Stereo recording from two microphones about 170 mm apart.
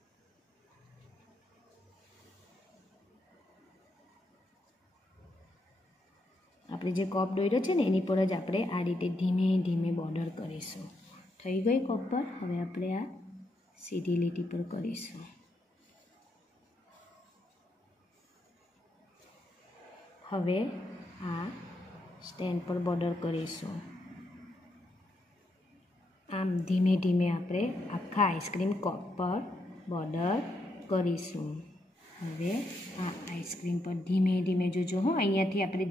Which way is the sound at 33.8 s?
65° left (ahead or behind).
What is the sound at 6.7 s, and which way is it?
A woman's voice, 25° left (ahead or behind).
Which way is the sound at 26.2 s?
35° left (ahead or behind).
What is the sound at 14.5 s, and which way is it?
Speech, 45° left (ahead or behind).